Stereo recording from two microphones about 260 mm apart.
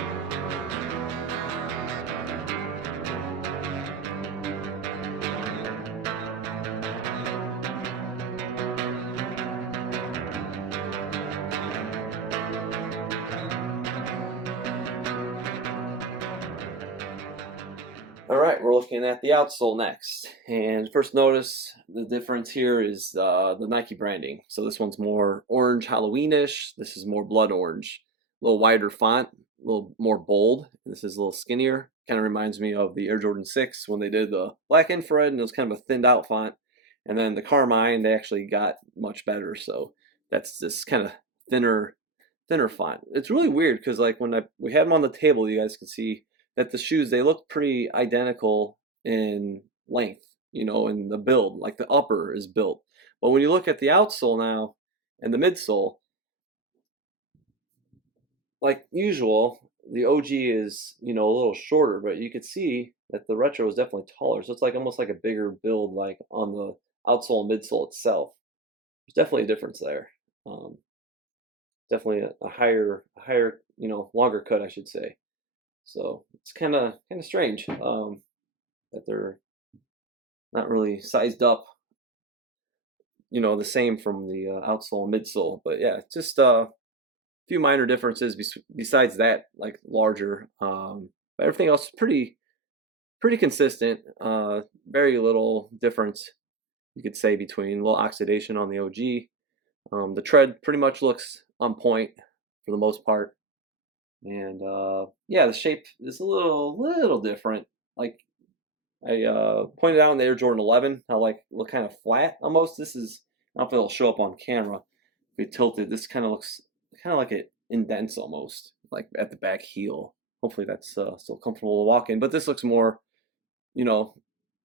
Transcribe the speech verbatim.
Alright, we're looking at the outsole next, and first notice the difference here is uh, the Nike branding. So this one's more orange Halloweenish, this is more blood orange, a little wider font, a little more bold, this is a little skinnier. Kind of reminds me of the Air Jordan six when they did the black infrared and it was kind of a thinned out font, and then the Carmine they actually got much better, so that's this kind of thinner thinner font. It's really weird because like when I we had them on the table, you guys can see that the shoes, they look pretty identical in length, you know, in the build, like the upper is built. But when you look at the outsole now and the midsole, like usual, the O G is, you know, a little shorter, but you could see that the retro is definitely taller. So it's like almost like a bigger build, like on the outsole and midsole itself. There's definitely a difference there. Um, definitely a, a higher, a higher, you know, longer cut, I should say. So it's kind of kind of strange um, that they're not really sized up, you know, the same from the uh, outsole and midsole. But yeah, just a uh, few minor differences bes besides that, like larger. Um, but everything else is pretty pretty consistent. Uh, very little difference, you could say, between a little oxidation on the O G. Um, the tread pretty much looks on point for the most part. And uh, yeah, the shape is a little little different. Like I uh, pointed out in the Air Jordan eleven, how like look kind of flat almost. This is, I don't know if it'll show up on camera. If we tilt it, this kind of looks kind of like it indents almost, like at the back heel. Hopefully that's uh, still comfortable to walk in. But this looks more, you know,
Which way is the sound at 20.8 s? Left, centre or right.
Right.